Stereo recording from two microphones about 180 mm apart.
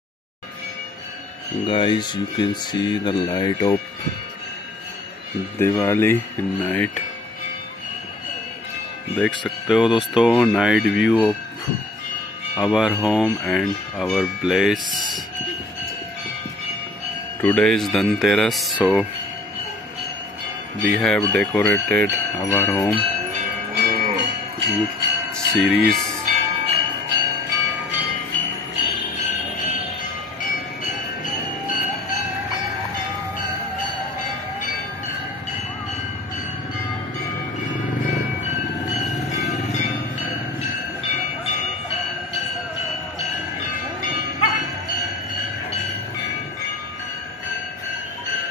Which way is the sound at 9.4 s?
Centre (ahead or behind).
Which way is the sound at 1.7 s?
25° left (ahead or behind).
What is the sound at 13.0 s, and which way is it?
Speech, 5° right (ahead or behind).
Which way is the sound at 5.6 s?
15° left (ahead or behind).